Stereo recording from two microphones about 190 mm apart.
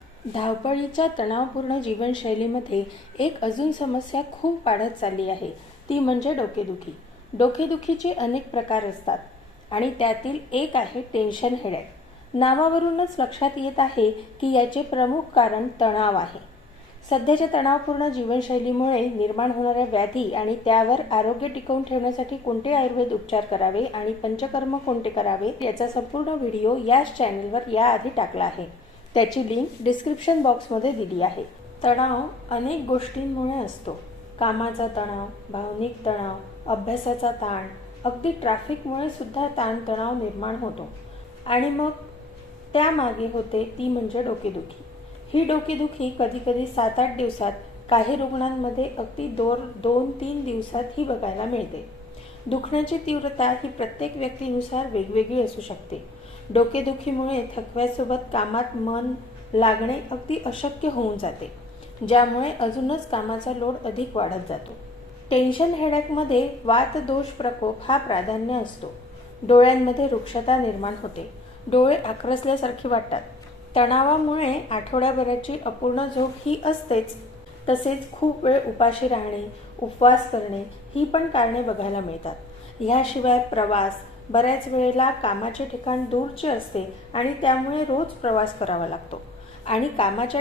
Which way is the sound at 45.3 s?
30° left (ahead or behind).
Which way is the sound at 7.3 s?
35° left (ahead or behind).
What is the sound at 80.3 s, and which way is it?
A woman's voice, 35° left (ahead or behind).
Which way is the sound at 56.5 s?
30° left (ahead or behind).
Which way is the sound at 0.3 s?
30° left (ahead or behind).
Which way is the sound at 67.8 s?
25° left (ahead or behind).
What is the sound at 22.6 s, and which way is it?
A woman's voice, 25° left (ahead or behind).